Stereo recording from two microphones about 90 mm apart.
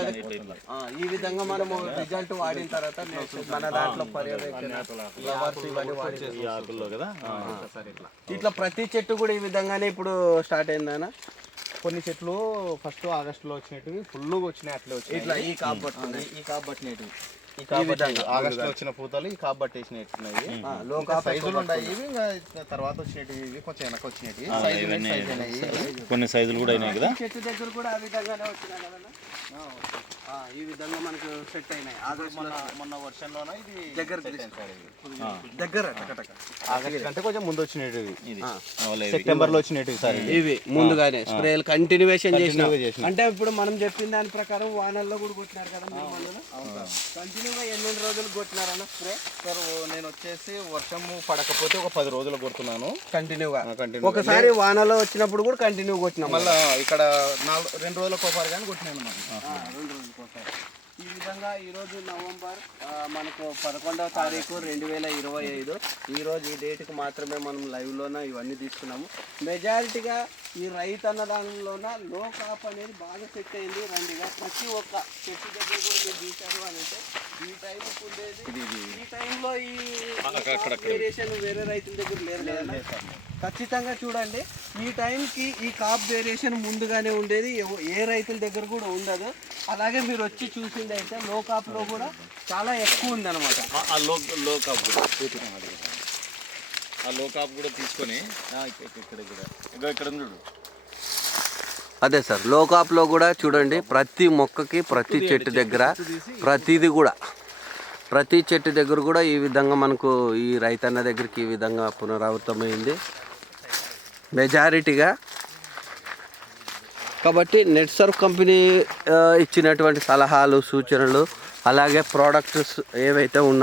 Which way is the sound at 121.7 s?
20° right (ahead or behind).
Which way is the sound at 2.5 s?
10° left (ahead or behind).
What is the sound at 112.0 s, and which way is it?
Speech, 25° right (ahead or behind).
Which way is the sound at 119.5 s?
10° right (ahead or behind).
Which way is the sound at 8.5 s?
15° left (ahead or behind).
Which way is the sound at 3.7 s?
20° right (ahead or behind).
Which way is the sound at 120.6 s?
25° right (ahead or behind).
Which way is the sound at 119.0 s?
25° right (ahead or behind).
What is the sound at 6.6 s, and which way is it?
Speech, 35° right (ahead or behind).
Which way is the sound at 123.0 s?
20° right (ahead or behind).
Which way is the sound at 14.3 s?
30° left (ahead or behind).